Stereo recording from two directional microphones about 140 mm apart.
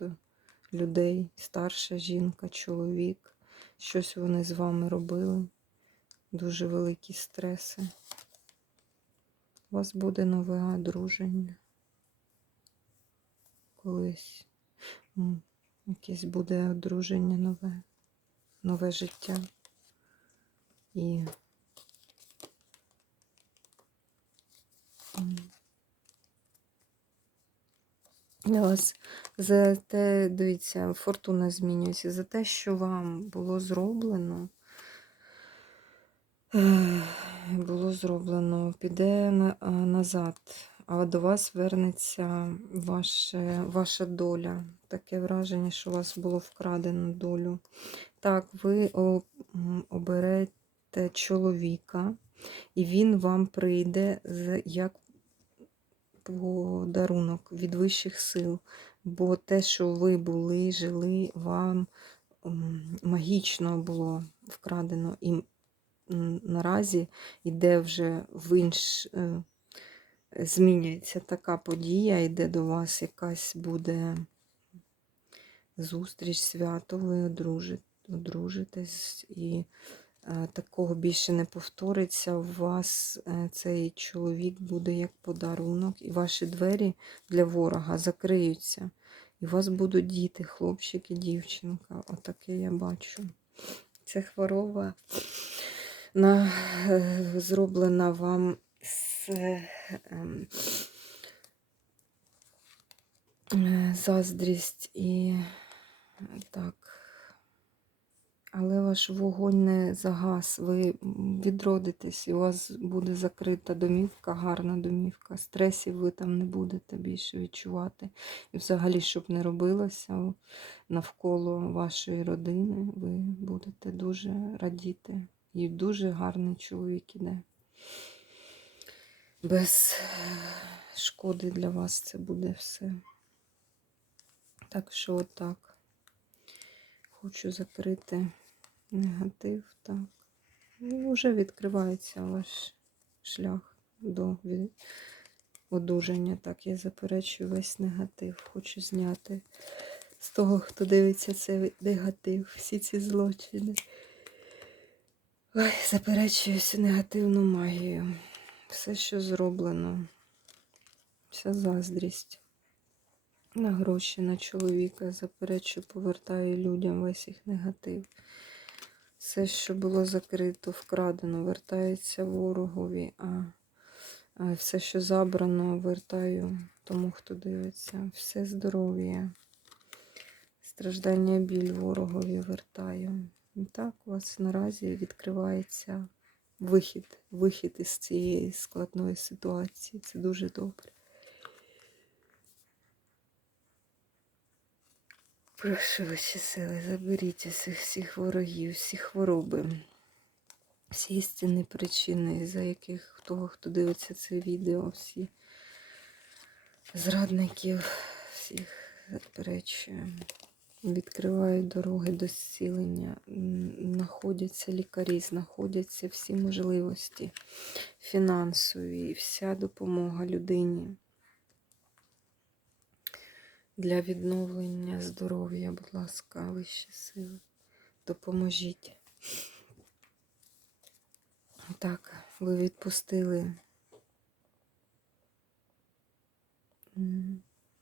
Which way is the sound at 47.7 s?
50° right (ahead or behind).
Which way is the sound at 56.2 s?
45° right (ahead or behind).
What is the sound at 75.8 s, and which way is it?
Speech, 40° right (ahead or behind).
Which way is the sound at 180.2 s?
30° right (ahead or behind).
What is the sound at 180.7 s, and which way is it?
Speech, 30° right (ahead or behind).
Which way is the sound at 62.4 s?
45° right (ahead or behind).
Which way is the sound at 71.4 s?
35° right (ahead or behind).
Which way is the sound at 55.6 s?
40° right (ahead or behind).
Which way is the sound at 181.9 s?
25° right (ahead or behind).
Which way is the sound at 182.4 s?
40° right (ahead or behind).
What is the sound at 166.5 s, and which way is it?
Speech, 45° right (ahead or behind).